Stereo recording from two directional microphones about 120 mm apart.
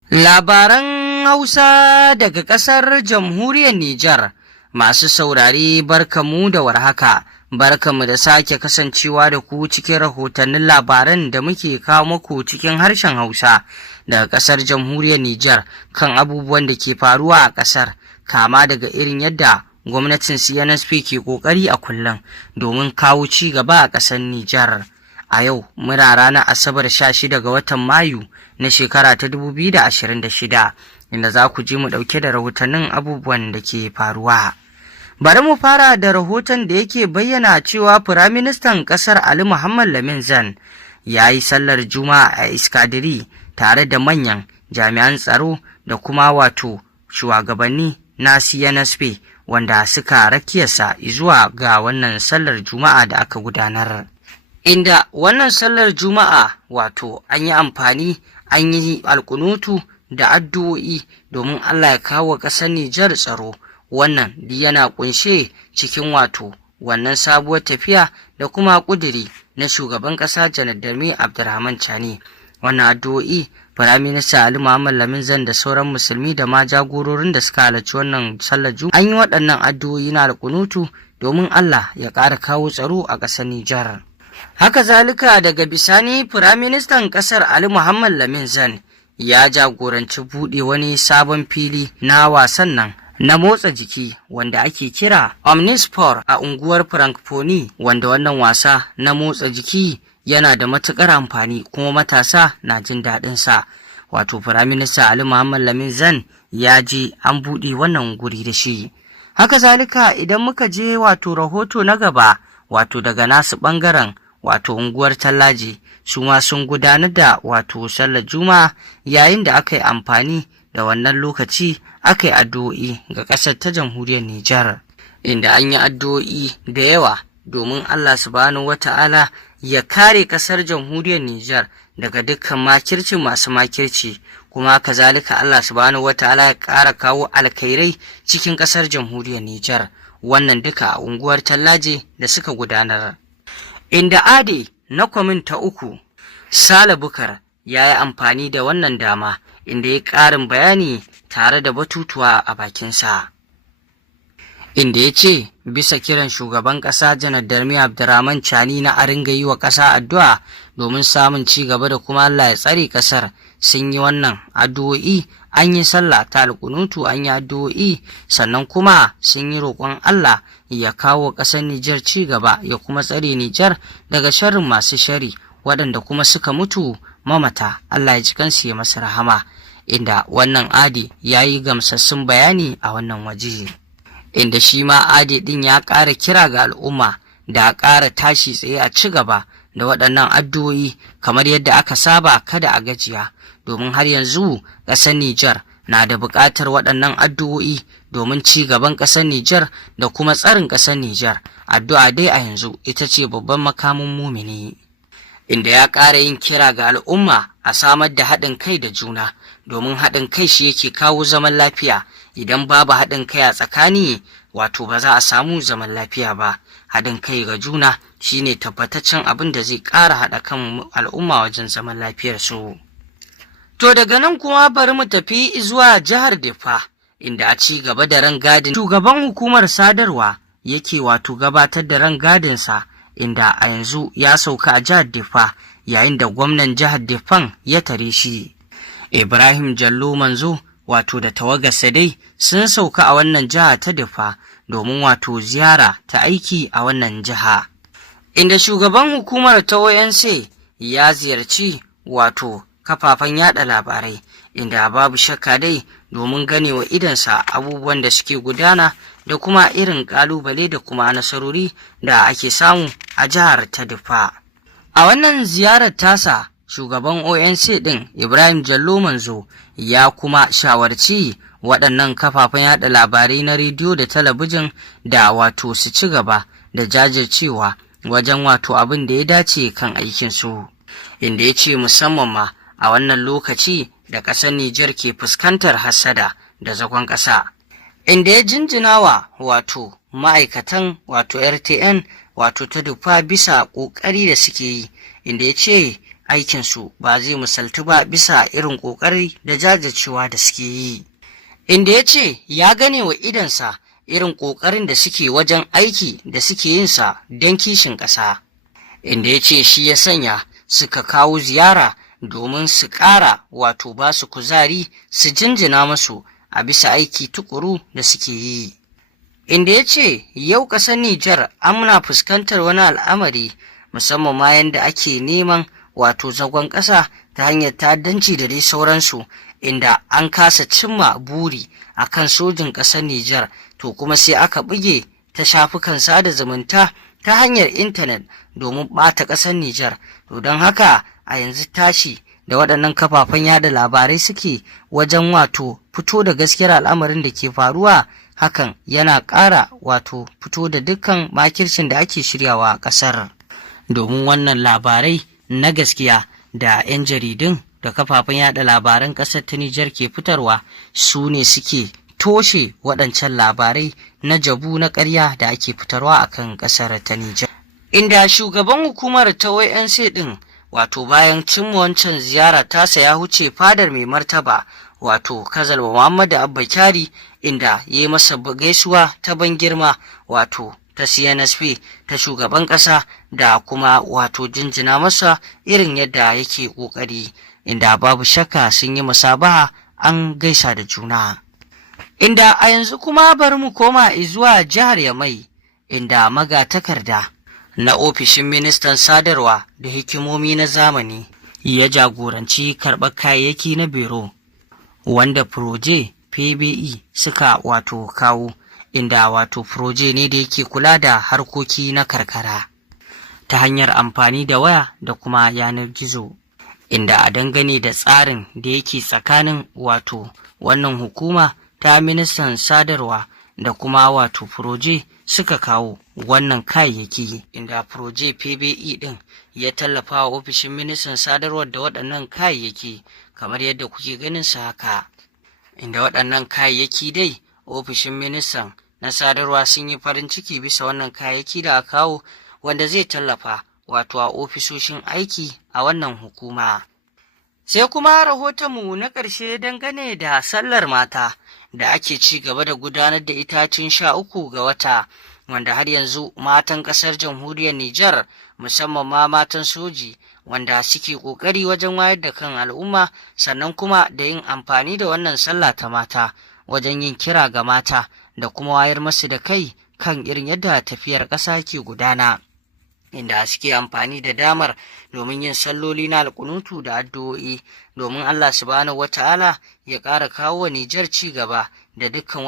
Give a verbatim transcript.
Labaran Hausa daga ƙasar Jamhuriyar Nijar. Masu saurari barkamu da warhaka, barkamu da sake kasancewa da ku cikin rahotannin labaran da muke kawo muku cikin harshen Hausa daga ƙasar Jamhuriyar Nijar kan abubuwan da ke faruwa a ƙasar, kama daga irin yadda gwamnatin C N S P ke ƙoƙari a kullum domin kawo ci gaba a ƙasar Nijar. A yau muna ranar Asabar sha shida ga watan Mayu na shekara ta dubu biyu da ashirin da shida, inda za ku ji mu ɗauke da rahotannin abubuwan da ke faruwa. Bari mu fara da rahoton da yake bayyana cewa Firaministan ƙasar Ali Muhammad Lamin Zan ya yi sallar Juma'a a Iskadiri tare da manyan jami'an tsaro da kuma wato shugabanni na C N S P wanda suka rakiyarsa zuwa ga wannan sallar Juma'a da aka gudanar. Inda wannan sallar Juma'a wato an yi amfani an yi alkunutu da addu'o'i domin Allah ya kawo ƙasar Nijar tsaro. Wannan yana kunshe cikin wato wannan sabuwar tafiya da kuma ƙudiri na shugaban ƙasa Janar Dramani Abdurrahman Chani. Wannan addu'o'i Firaminista Ali Muhammad Lamin Zan da sauran musulmi da ma jagororin da suka halarci wannan sallar Juma'a an yi waɗannan addu'o'i na alkunutu domin Allah ya ƙara kawo tsaro a ƙasar Nijar. Haka zalika daga bisani Firaministan ƙasar Ali Muhammad Lamin Zan ya jagoranci buɗe wani sabon fili na wasan nan na motsa jiki wanda ake kira Omnisport a unguwar Francophonie, wanda wannan wasa na motsa jiki yana da matuƙar amfani kuma matasa na jin daɗin sa. Wato Firaminista Ali Muhammad Lamin Zan ya je an buɗe wannan guri da shi. Haka zalika idan muka je wato rahoto na gaba wato daga nasu ɓangaren wato unguwar Tallaji su ma sun gudanar da wato sallar Juma'a yayin da aka yi amfani da wannan lokaci aka yi addu'o'i ga ƙasar ta Jamhuriyar Nijar, inda an yi addu'o'i da yawa domin Allah subhanahu wata'ala ya kare ƙasar Jamhuriyar Nijar daga dukkan makirci masu makirci, kuma kazalika Allah subhanahu wata'ala ya ƙara kawo alkhairai cikin ƙasar Jamhuriyar Nijar. Wannan duka a unguwar Tallaje da suka gudanar. Inda Ade na kwamin ta uku Sale Bukar ya yi amfani da wannan dama inda ya ƙarin bayani tare da batutuwa a bakinsa, inda ya ce bisa kiran shugaban ƙasa Janar Dramani Abdurrahman Chani na a ringa yi wa ƙasa addu'a domin samun ci gaba da kuma Allah ya tsare ƙasar, sun yi wannan addu'o'i, an yi sallah ta alƙunutu, an yi addu'o'i, sannan kuma sun yi roƙon Allah ya kawo ƙasar Nijar ci gaba ya kuma tsare Nijar daga sharrin masu shari waɗanda kuma suka mutu mamata, Allah ya ji kansu ya masa rahama. Inda wannan Ade ya yi gamsassun bayani a wannan waje, inda shi ma Ade ɗin ya ƙara kira ga al'umma da a ƙara tashi tsaye a ci gaba da waɗannan addu'o'i kamar yadda aka saba, kada a gajiya, domin har yanzu ƙasar Nijar na da buƙatar waɗannan addu'o'i domin ci gaban ƙasar Nijar da kuma tsarin ƙasar Nijar. Addu'a dai a yanzu ita ce babban makamin mumini, inda ya ƙara yin kira ga al'umma a samar da haɗin kai da juna, domin haɗin kai shi yake kawo zaman lafiya. Idan babu haɗin kai a tsakani wato ba za a samu zaman lafiya ba. Haɗin kai ga juna shine tabbataccen abin da zai ƙara haɗa kan al'umma wajen zaman lafiyar su. To daga nan kuma bari mu tafi zuwa jihar Diffa, inda a ci gaba da rangadin shugaban hukumar sadarwa yake wato gabatar da rangadinsa, inda a yanzu ya sauka a jihar Diffa yayin da gwamnan jihar Diffan ya tare shi. Ibrahim Jallo Manzo wato da tawagarsa dai sun sauka a wannan jiha ta Diffa domin wato ziyara ta aiki a wannan jiha. inda shugaban hukumar ta O N C ya ziyarci wato kafafen yada labarai, inda babu shakka dai domin ganewa idansa abubuwan da suke gudana da kuma irin kalubale da kuma nasarori da ake samu a jihar ta Diffa. A wannan ziyarar tasa, shugaban O N C din Ibrahim Jallo Manzo ya kuma shawarci waɗannan kafafen yada labarai na rediyo da talabijin da wato su ci gaba da jajircewa wajen wato abin da ya dace kan aikinsu, inda ya ce musamman ma a wannan lokaci da ƙasar Nijar ke fuskantar hassada da zagon ƙasa, inda ya jinjinawa wato ma'aikatan wato R T N wato ta Diffa bisa ƙoƙari da suke yi, inda ya ce aikinsu ba zai misaltu ba bisa irin ƙoƙari da jajircewa da suke yi, inda ya ce ya gane wa idansa irin ƙoƙarin da suke wajen aiki da suke yinsa don kishin ƙasa, inda ya ce shi ya sanya suka kawo ziyara domin su ƙara wato ba su kuzari su jinjina masu a bisa aiki tukuru da suke yi, inda ya ce yau ƙasar Nijar amna fuskantar wani al'amari musamman ma yanda ake neman wato zagon ƙasa ta hanyar ta'addanci da dai sauransu, inda an kasa cimma buri akan sojin ƙasar Nijar, to kuma sai aka buge ta shafukan sada zumunta ta hanyar intanet domin ɓata ƙasar Nijar. To don haka a yanzu tashi da waɗannan kafafen yada labarai suke wajen wato fito da gaskiyar al'amarin da ke faruwa, hakan yana ƙara wato fito da dukkan makircin da ake shiryawa a ƙasar, domin wannan labarai na gaskiya da 'yan jaridun da kafafen yada labaran ƙasar ta Nijar ke fitarwa su ne suke toshe waɗancan labarai na jabu na ƙarya da ake fitarwa a kan ƙasar ta Nijar. Inda shugaban hukumar ta O N C ɗin wato bayan cimma wancan ziyara tasa ya huce fadar mai martaba wato Kazalwa Muhammadu Abba Kyari, inda ya yi masa gaisuwa ta ban girma wato ta C N S P ta shugaban ƙasa da kuma wato jinjina masa irin yadda yake ƙoƙari, inda babu shakka sun yi musabaha an gaisa da juna. Inda a yanzu kuma bari mu koma zuwa jihar Yamai, inda magatakarda na ofishin ministan sadarwa da hikimomi na zamani ya jagoranci karɓar kayayyaki na biro wanda Proje P B E suka wato kawo, inda wato Proje ne da yake kula da harkoki na karkara ta hanyar amfani da waya da kuma yanar gizo, inda a dangane da tsarin da yake tsakanin wato wannan hukuma ta ministan sadarwa da kuma wato Proje suka kawo wannan kayayyaki, inda Proje P B E din ya tallafa wa ofishin ministan sadarwar da waɗannan kayayyaki kamar yadda kuke ganin su haka, inda waɗannan kayayyaki dai ofishin ministan na sadarwa sun yi farin ciki bisa wannan kayayyaki da aka kawo wanda zai tallafa wato a ofisoshin aiki a wannan hukuma. Sai kuma rahotonmu na ƙarshe dangane da sallar mata da ake ci gaba da gudanar da itacin sha uku ga wata, wanda har yanzu matan ƙasar jamhuriyar Nijar musamman ma matan soji wanda suke ƙoƙari wajen wayar da kan al'umma, sannan kuma da yin amfani da wannan sallah ta mata wajen yin kira ga mata da kuma wayar masu da kai kan irin yadda tafiyar ƙasa ke gudana, inda suke amfani da damar domin yin salloli na alƙunutu da addu'o'i domin Allah subhanahu wata'ala ya ƙara kawo wa Nijar ci gaba da dukkan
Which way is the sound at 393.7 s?
65° right (ahead or behind).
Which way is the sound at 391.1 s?
55° right (ahead or behind).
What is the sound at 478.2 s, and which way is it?
Speech, 45° right (ahead or behind).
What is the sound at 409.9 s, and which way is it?
Speech, 55° right (ahead or behind).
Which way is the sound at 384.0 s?
40° right (ahead or behind).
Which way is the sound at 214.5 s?
30° right (ahead or behind).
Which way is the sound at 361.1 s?
35° right (ahead or behind).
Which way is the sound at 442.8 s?
55° right (ahead or behind).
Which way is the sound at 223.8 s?
50° right (ahead or behind).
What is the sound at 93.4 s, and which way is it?
Speech, 45° right (ahead or behind).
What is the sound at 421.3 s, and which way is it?
Speech, 55° right (ahead or behind).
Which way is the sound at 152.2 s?
45° right (ahead or behind).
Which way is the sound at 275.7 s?
35° right (ahead or behind).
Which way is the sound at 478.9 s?
45° right (ahead or behind).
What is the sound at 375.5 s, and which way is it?
Speech, 40° right (ahead or behind).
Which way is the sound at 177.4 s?
45° right (ahead or behind).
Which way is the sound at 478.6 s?
60° right (ahead or behind).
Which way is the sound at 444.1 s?
75° right (ahead or behind).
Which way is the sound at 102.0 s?
40° right (ahead or behind).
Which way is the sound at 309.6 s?
45° right (ahead or behind).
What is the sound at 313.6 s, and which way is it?
Speech, 35° right (ahead or behind).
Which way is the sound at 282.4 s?
50° right (ahead or behind).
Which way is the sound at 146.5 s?
40° right (ahead or behind).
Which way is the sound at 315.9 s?
30° right (ahead or behind).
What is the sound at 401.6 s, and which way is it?
Speech, 60° right (ahead or behind).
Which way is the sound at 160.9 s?
45° right (ahead or behind).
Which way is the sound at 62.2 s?
35° right (ahead or behind).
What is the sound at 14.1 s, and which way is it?
Speech, 40° right (ahead or behind).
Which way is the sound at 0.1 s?
50° right (ahead or behind).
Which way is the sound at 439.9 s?
55° right (ahead or behind).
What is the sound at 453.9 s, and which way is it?
Speech, 70° right (ahead or behind).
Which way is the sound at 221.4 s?
35° right (ahead or behind).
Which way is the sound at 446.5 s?
55° right (ahead or behind).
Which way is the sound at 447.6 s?
45° right (ahead or behind).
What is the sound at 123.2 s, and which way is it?
Speech, 45° right (ahead or behind).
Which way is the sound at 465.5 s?
65° right (ahead or behind).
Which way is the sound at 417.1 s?
55° right (ahead or behind).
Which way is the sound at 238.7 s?
45° right (ahead or behind).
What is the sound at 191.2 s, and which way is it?
Speech, 55° right (ahead or behind).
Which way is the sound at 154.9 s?
45° right (ahead or behind).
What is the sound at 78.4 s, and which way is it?
Speech, 35° right (ahead or behind).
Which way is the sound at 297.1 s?
45° right (ahead or behind).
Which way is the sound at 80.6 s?
25° right (ahead or behind).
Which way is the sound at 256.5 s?
40° right (ahead or behind).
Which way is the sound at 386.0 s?
60° right (ahead or behind).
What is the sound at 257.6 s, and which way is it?
Speech, 25° right (ahead or behind).